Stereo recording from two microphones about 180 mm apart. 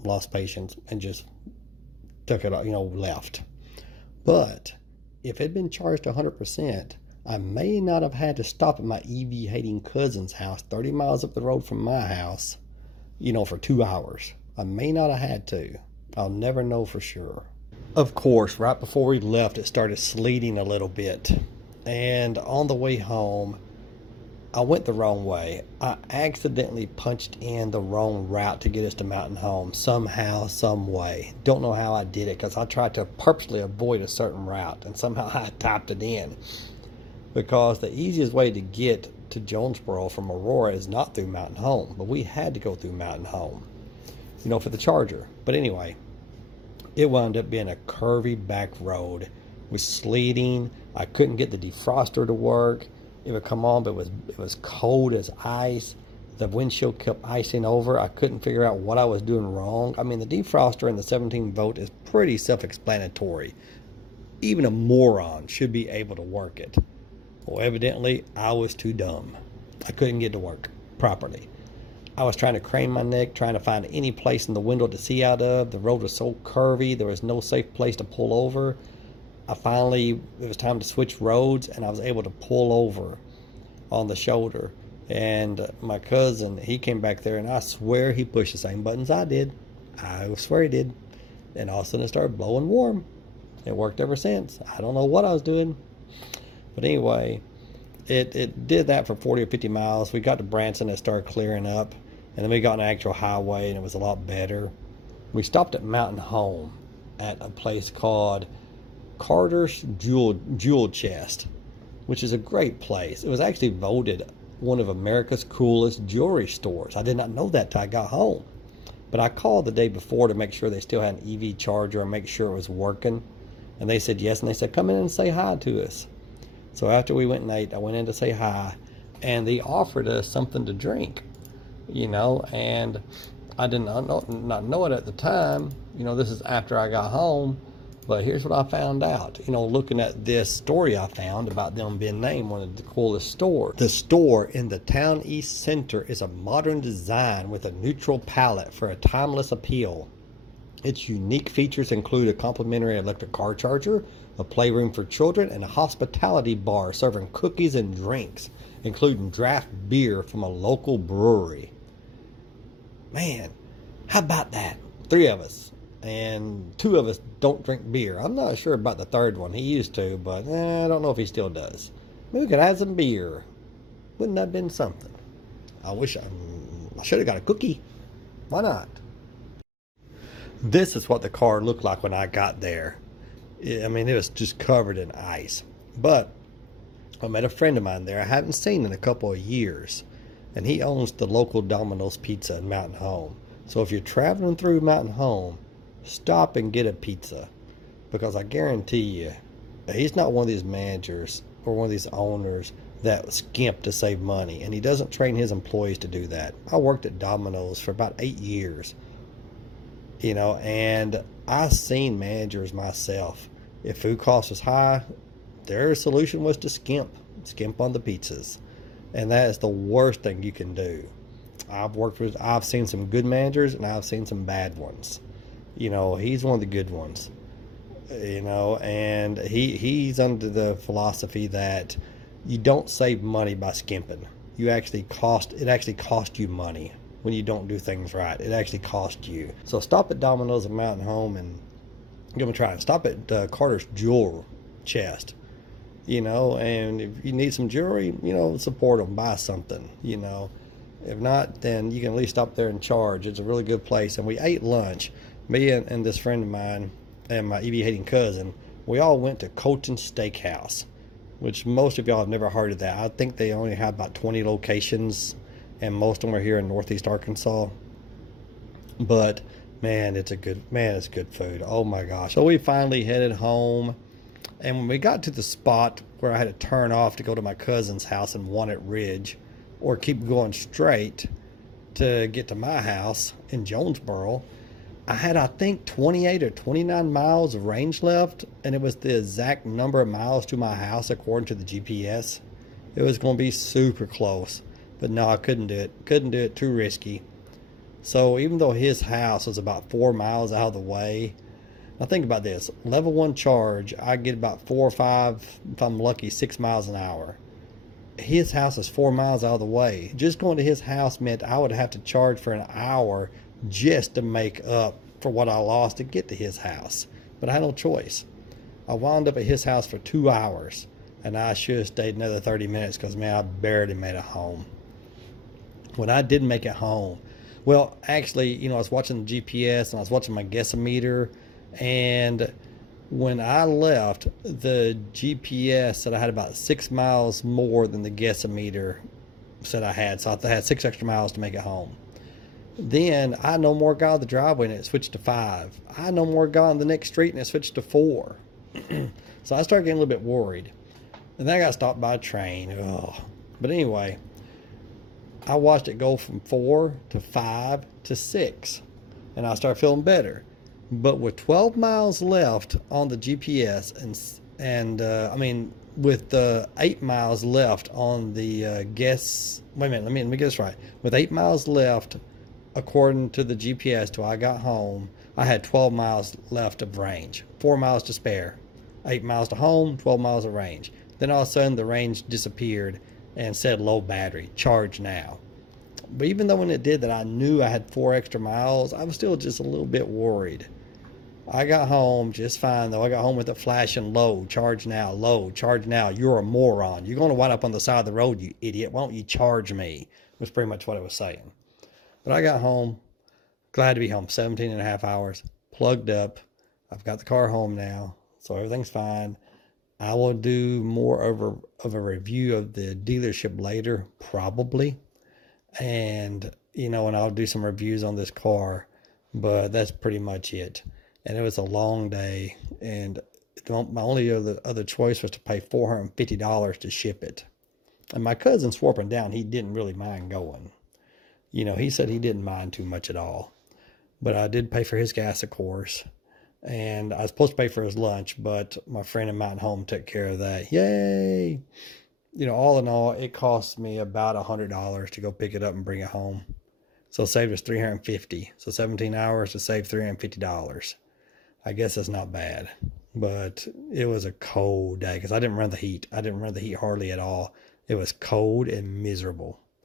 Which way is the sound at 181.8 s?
40° left (ahead or behind).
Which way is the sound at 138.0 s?
30° left (ahead or behind).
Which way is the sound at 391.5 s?
50° left (ahead or behind).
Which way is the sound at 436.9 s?
50° left (ahead or behind).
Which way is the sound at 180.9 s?
10° left (ahead or behind).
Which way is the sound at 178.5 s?
30° left (ahead or behind).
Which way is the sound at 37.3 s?
30° left (ahead or behind).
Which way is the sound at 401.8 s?
60° left (ahead or behind).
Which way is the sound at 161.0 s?
30° left (ahead or behind).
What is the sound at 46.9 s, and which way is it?
A man's voice, 40° left (ahead or behind).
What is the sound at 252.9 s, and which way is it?
Speech, 35° left (ahead or behind).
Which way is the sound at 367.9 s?
50° left (ahead or behind).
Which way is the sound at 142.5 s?
30° left (ahead or behind).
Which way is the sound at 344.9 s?
50° left (ahead or behind).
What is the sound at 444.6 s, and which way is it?
Speech, 55° left (ahead or behind).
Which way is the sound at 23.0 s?
35° left (ahead or behind).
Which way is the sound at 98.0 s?
45° left (ahead or behind).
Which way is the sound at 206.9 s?
45° left (ahead or behind).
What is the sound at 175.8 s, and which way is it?
A man's voice, 45° left (ahead or behind).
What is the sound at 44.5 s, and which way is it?
Speech, 30° left (ahead or behind).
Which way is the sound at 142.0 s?
45° left (ahead or behind).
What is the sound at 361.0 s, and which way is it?
Speech, 50° left (ahead or behind).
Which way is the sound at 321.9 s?
50° left (ahead or behind).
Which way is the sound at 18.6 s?
25° left (ahead or behind).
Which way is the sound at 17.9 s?
Centre (ahead or behind).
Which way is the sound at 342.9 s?
50° left (ahead or behind).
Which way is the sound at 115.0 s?
35° left (ahead or behind).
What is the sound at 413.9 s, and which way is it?
Speech, 45° left (ahead or behind).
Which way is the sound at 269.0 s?
45° left (ahead or behind).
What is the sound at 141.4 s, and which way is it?
Speech, 25° left (ahead or behind).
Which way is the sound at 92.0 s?
45° left (ahead or behind).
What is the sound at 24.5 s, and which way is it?
Speech, 35° left (ahead or behind).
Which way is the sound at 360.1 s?
65° left (ahead or behind).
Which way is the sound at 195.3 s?
30° left (ahead or behind).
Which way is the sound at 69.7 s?
40° left (ahead or behind).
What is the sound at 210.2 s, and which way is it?
Speech, 45° left (ahead or behind).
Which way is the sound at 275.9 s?
50° left (ahead or behind).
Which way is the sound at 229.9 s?
45° left (ahead or behind).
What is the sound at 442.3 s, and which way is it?
Speech, 60° left (ahead or behind).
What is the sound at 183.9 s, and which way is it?
Speech, 50° left (ahead or behind).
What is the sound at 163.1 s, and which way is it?
A man's voice, 40° left (ahead or behind).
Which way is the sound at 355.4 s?
45° left (ahead or behind).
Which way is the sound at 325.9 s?
50° left (ahead or behind).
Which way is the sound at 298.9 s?
50° left (ahead or behind).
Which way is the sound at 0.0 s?
45° left (ahead or behind).